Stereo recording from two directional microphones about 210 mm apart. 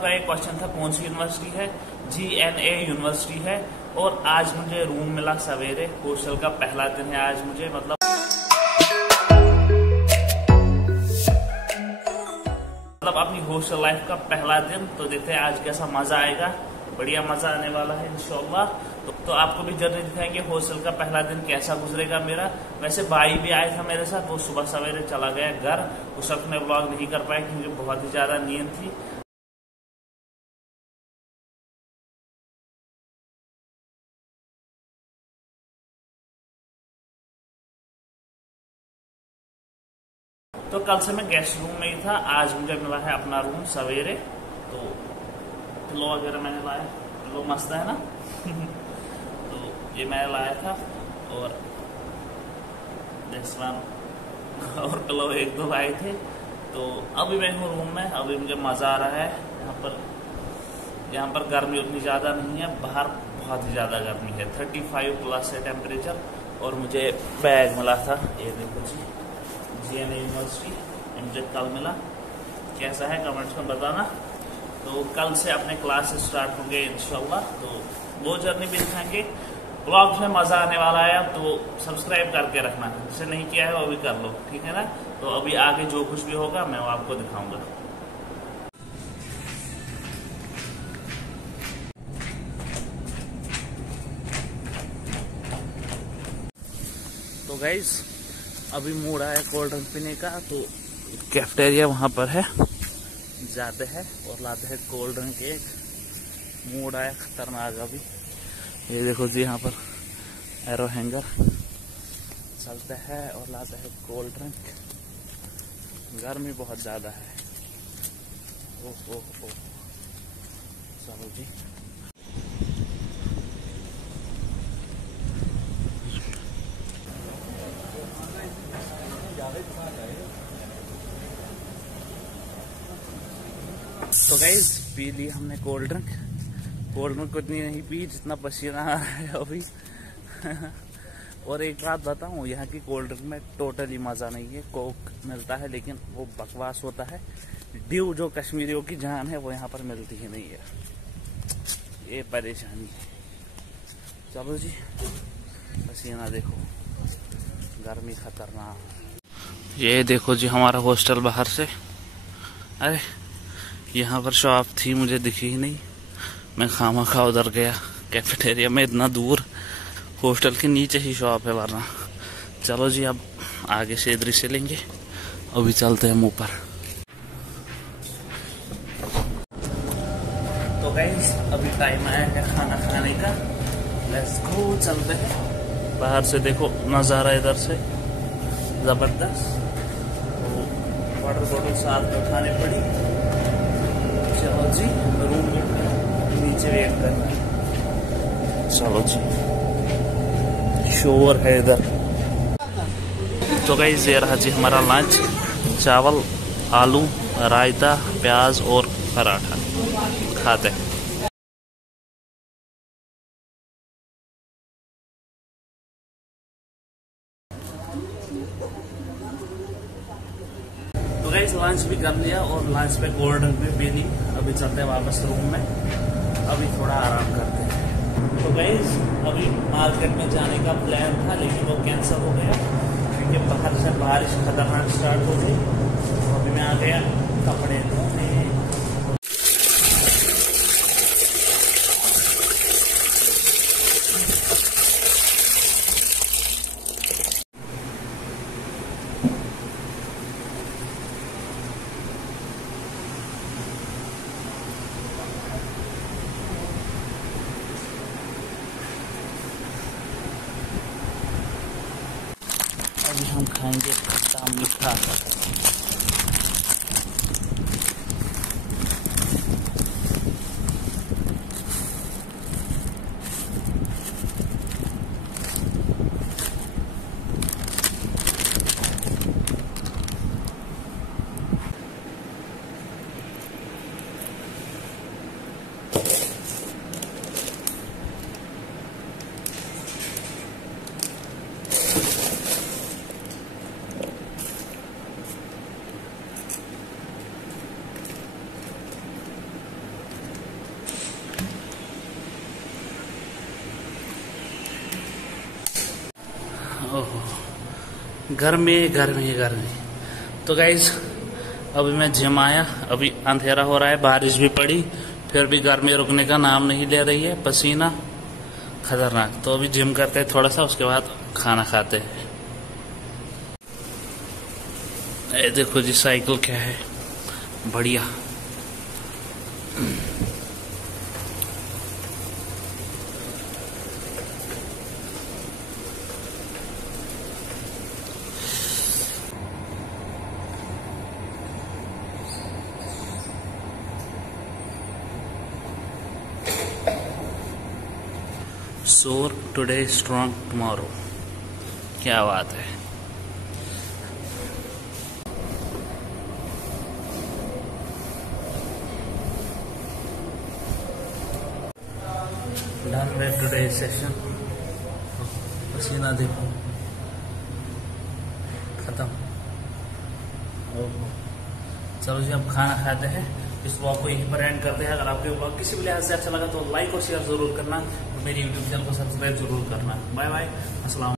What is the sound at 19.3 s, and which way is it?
A man's voice, 5° left (ahead or behind).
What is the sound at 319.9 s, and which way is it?
A man's voice, 10° left (ahead or behind).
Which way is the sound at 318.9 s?
20° left (ahead or behind).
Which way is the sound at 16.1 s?
5° left (ahead or behind).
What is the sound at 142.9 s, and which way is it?
Speech, 10° left (ahead or behind).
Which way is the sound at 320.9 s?
20° left (ahead or behind).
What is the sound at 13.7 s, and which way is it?
A man's voice, 5° left (ahead or behind).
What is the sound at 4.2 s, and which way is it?
A man's voice, 5° left (ahead or behind).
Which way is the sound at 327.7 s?
Centre (ahead or behind).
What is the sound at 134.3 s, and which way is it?
Speech, 10° left (ahead or behind).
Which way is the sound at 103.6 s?
10° left (ahead or behind).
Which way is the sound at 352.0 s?
Centre (ahead or behind).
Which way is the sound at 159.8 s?
Centre (ahead or behind).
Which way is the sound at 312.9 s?
5° left (ahead or behind).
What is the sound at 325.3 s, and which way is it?
Speech, centre (ahead or behind).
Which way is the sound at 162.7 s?
5° right (ahead or behind).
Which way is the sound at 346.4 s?
55° right (ahead or behind).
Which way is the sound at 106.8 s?
10° left (ahead or behind).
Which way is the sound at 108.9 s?
10° left (ahead or behind).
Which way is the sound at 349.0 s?
10° left (ahead or behind).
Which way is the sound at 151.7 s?
10° left (ahead or behind).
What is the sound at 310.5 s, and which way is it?
A man's voice, 20° left (ahead or behind).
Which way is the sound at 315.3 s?
20° left (ahead or behind).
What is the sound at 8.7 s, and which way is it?
Music, centre (ahead or behind).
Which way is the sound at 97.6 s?
5° left (ahead or behind).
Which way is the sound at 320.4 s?
35° left (ahead or behind).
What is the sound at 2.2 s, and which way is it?
A man's voice, 5° left (ahead or behind).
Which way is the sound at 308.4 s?
15° left (ahead or behind).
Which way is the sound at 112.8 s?
5° left (ahead or behind).